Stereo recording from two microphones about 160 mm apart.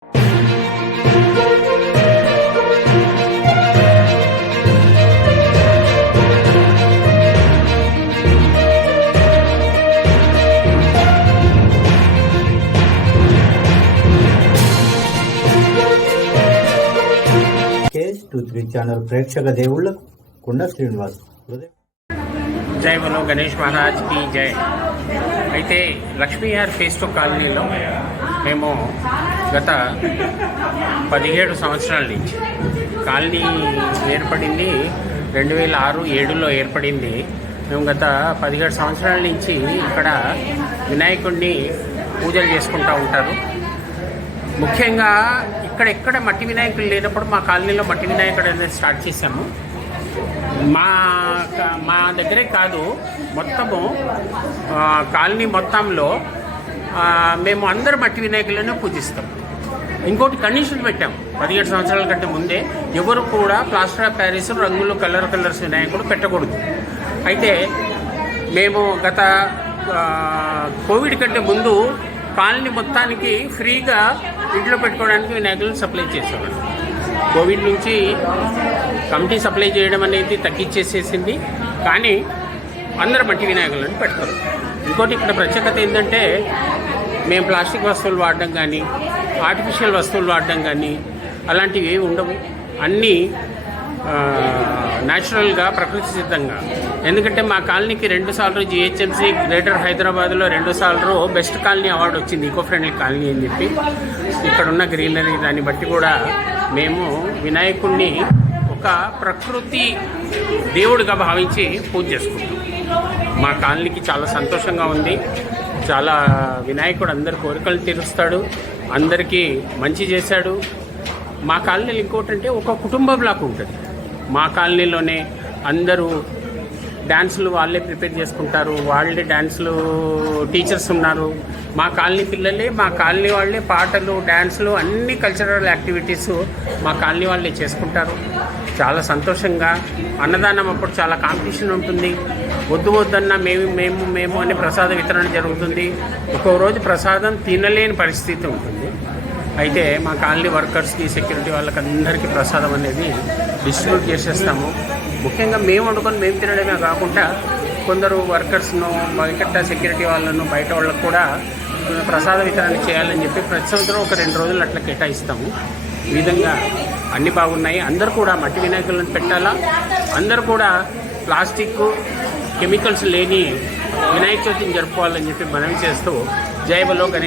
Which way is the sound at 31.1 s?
10° right (ahead or behind).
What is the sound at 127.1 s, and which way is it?
A man's voice, 15° right (ahead or behind).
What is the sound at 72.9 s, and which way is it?
A woman's voice, 15° left (ahead or behind).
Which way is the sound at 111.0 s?
5° left (ahead or behind).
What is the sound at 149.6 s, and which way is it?
A man's voice, 5° right (ahead or behind).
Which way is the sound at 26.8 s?
15° left (ahead or behind).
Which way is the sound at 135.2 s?
Centre (ahead or behind).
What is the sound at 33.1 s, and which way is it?
A man's voice, 10° right (ahead or behind).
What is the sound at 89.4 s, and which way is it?
Speech, 5° right (ahead or behind).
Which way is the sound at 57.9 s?
Centre (ahead or behind).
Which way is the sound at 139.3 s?
Centre (ahead or behind).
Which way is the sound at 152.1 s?
15° right (ahead or behind).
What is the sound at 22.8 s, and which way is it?
A man's voice, 15° right (ahead or behind).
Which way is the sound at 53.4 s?
15° left (ahead or behind).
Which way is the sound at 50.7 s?
20° left (ahead or behind).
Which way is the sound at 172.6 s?
10° right (ahead or behind).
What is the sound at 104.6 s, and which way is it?
Speech, centre (ahead or behind).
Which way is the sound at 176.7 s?
5° right (ahead or behind).